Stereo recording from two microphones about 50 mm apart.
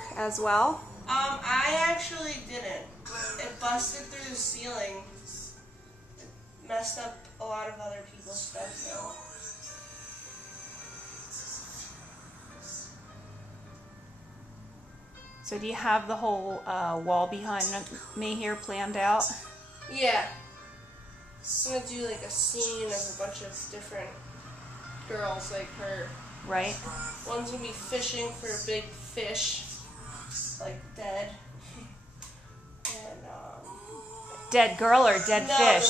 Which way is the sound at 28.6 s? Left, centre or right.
Centre.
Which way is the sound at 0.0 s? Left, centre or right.
Centre.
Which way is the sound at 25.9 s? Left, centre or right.
Centre.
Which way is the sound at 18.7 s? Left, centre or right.
Centre.